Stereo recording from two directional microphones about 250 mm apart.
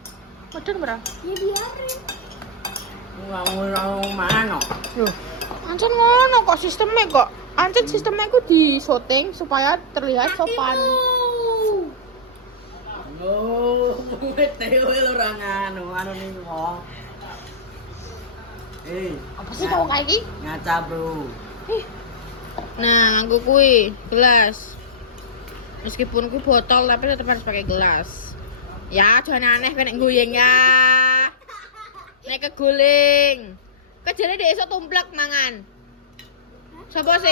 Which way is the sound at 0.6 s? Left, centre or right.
Centre.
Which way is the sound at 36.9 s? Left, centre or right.
Left.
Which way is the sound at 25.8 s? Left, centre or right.
Left.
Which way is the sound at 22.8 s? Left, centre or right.
Left.